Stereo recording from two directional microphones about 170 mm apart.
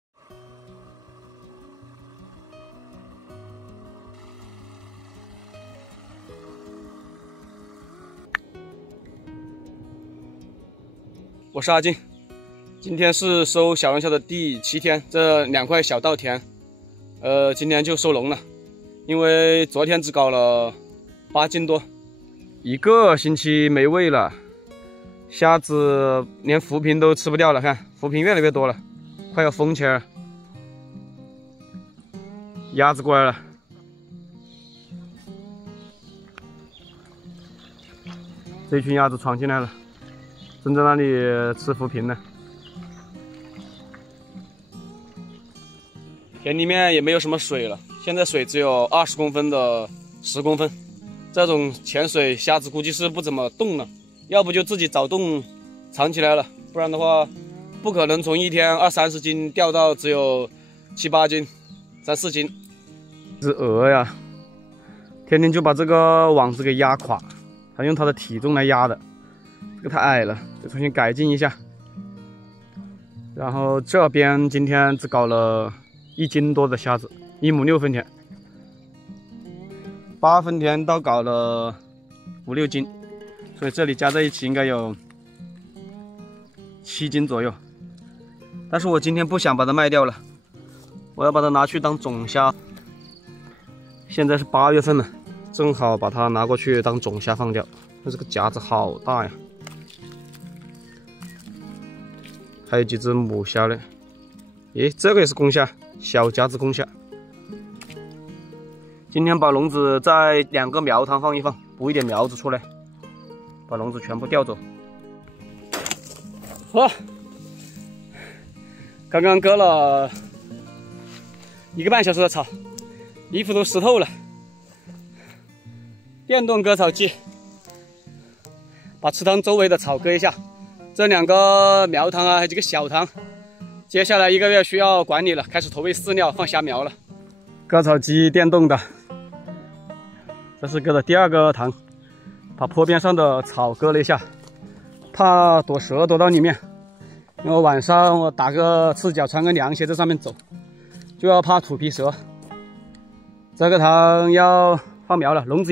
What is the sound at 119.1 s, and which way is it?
Speech, 15° right (ahead or behind).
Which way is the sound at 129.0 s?
10° right (ahead or behind).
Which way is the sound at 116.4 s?
25° right (ahead or behind).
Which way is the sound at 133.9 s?
10° right (ahead or behind).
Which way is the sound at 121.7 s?
15° right (ahead or behind).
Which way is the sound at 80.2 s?
Centre (ahead or behind).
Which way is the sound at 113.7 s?
15° right (ahead or behind).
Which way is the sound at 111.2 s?
15° right (ahead or behind).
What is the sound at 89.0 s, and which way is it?
Speech, centre (ahead or behind).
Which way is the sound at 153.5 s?
25° right (ahead or behind).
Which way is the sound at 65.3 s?
10° right (ahead or behind).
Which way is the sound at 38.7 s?
Centre (ahead or behind).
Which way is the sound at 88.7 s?
5° right (ahead or behind).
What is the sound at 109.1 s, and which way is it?
Speech, 10° right (ahead or behind).